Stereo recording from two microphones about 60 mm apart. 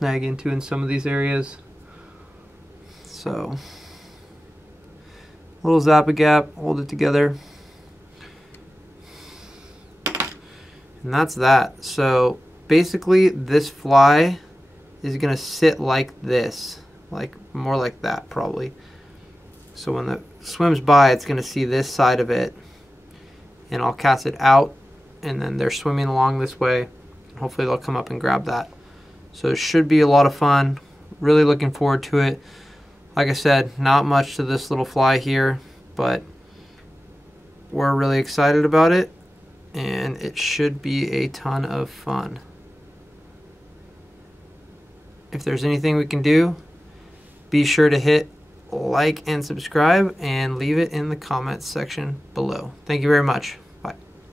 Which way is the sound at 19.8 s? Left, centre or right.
Centre.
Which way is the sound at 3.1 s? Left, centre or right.
Centre.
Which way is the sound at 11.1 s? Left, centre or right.
Centre.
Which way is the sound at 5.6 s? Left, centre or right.
Centre.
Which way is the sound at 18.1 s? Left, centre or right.
Centre.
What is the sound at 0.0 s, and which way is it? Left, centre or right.
Speech, centre.